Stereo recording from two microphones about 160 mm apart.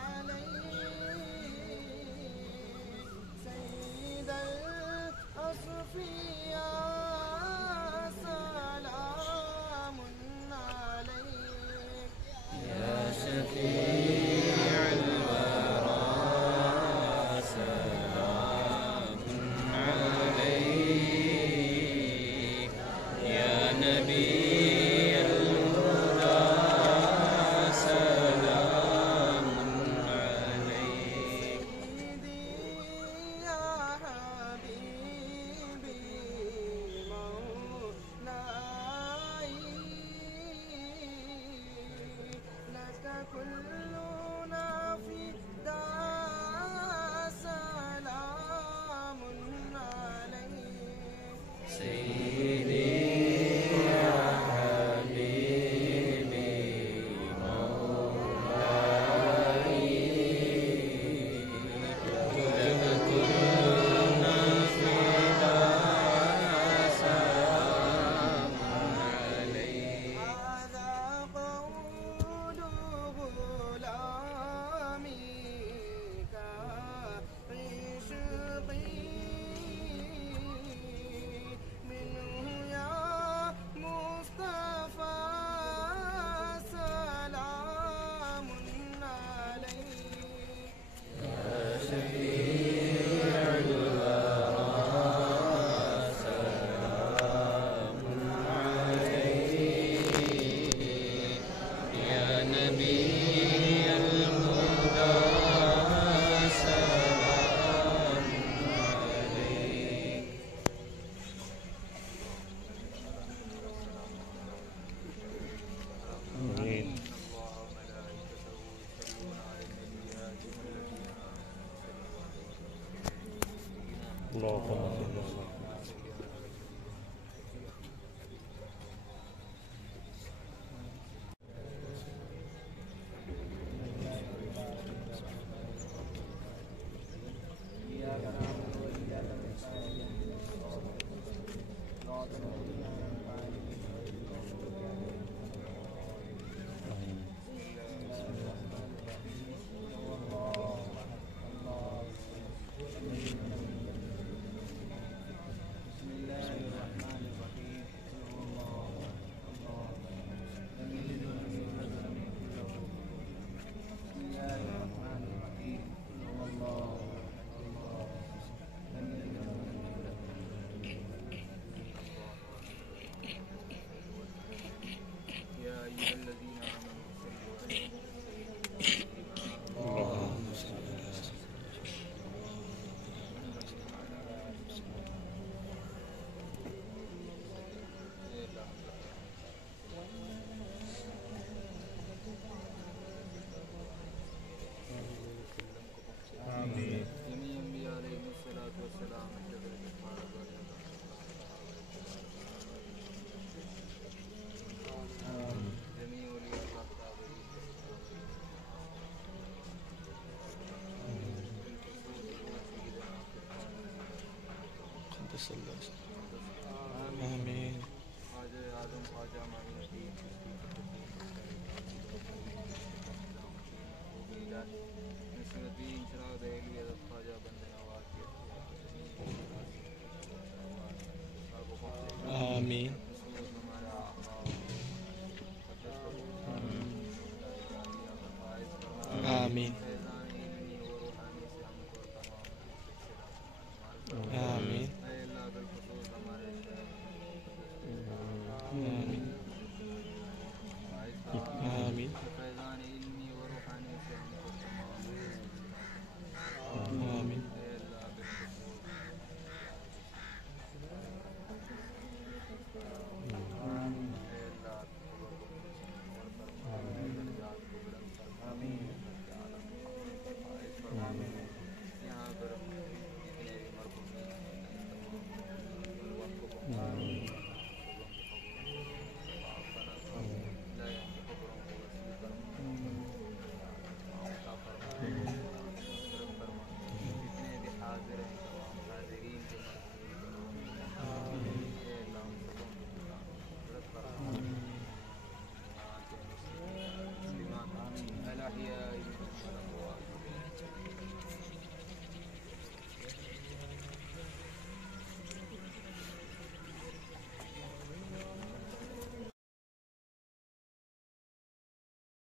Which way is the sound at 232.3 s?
40° right (ahead or behind).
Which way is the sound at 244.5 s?
5° left (ahead or behind).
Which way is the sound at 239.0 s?
35° right (ahead or behind).